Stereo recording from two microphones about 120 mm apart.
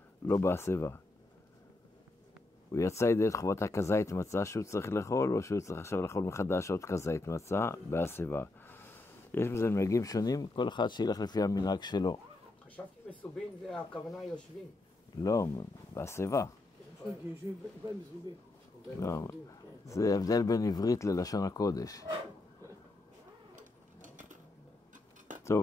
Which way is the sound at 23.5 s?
90° right.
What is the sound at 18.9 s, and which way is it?
Speech, 25° left (ahead or behind).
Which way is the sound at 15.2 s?
25° left (ahead or behind).